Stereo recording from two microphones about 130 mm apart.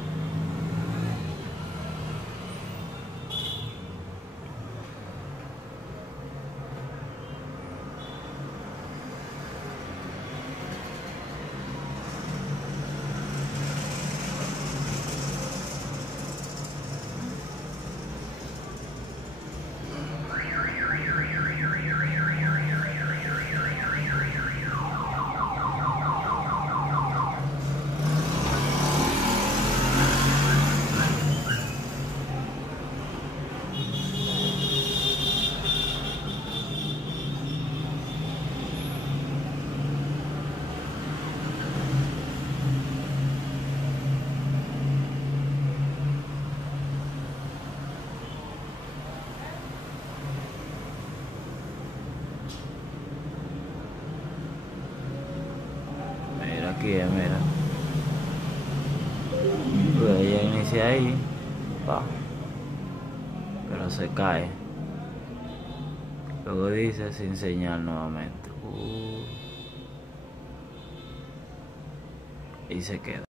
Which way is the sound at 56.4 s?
20° right (ahead or behind).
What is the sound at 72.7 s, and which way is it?
Speech, 10° right (ahead or behind).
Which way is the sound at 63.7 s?
15° right (ahead or behind).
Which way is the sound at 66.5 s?
10° right (ahead or behind).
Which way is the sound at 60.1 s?
20° right (ahead or behind).